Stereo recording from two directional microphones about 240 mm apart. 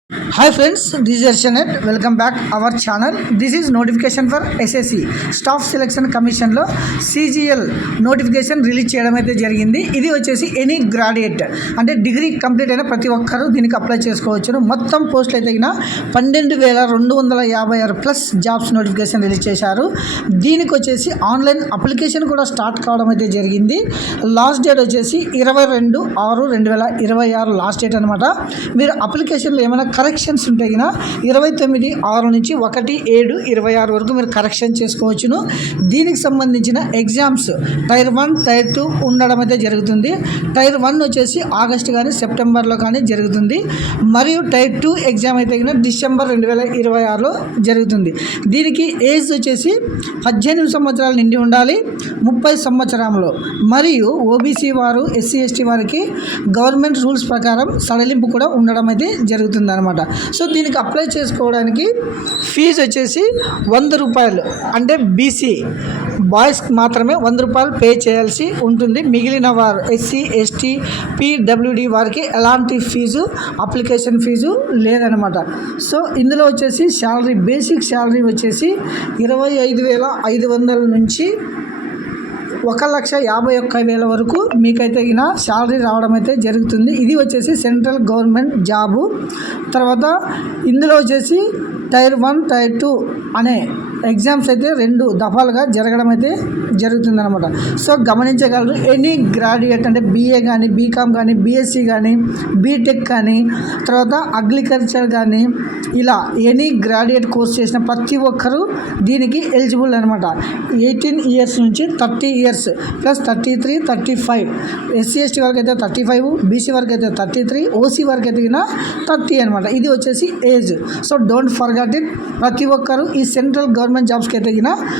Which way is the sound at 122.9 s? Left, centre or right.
Centre.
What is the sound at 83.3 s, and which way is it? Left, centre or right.
Speech, centre.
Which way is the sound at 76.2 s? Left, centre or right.
Centre.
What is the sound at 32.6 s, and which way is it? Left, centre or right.
Speech, right.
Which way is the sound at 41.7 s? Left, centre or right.
Right.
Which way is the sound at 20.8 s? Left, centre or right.
Centre.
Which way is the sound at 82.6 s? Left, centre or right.
Centre.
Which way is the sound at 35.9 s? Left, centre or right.
Centre.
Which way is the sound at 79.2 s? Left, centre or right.
Centre.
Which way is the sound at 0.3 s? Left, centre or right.
Right.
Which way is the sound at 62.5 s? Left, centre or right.
Right.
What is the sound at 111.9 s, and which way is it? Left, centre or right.
Speech, centre.